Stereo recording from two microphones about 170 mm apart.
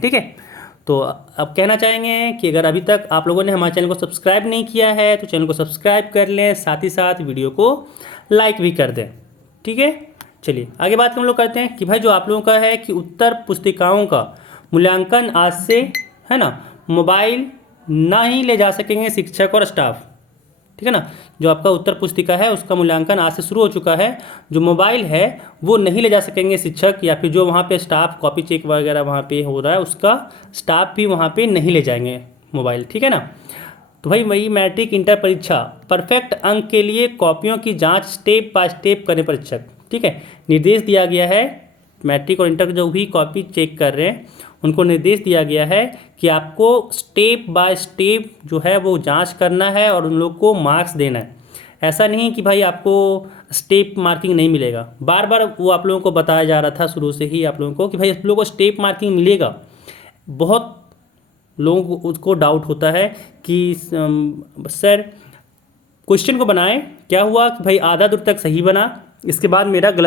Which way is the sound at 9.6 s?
35° left (ahead or behind).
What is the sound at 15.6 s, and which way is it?
Speech, 50° left (ahead or behind).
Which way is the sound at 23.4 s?
35° left (ahead or behind).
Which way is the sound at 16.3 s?
35° left (ahead or behind).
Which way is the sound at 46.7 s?
30° left (ahead or behind).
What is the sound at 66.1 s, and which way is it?
Speech, 30° left (ahead or behind).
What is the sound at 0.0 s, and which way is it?
Speech, 20° left (ahead or behind).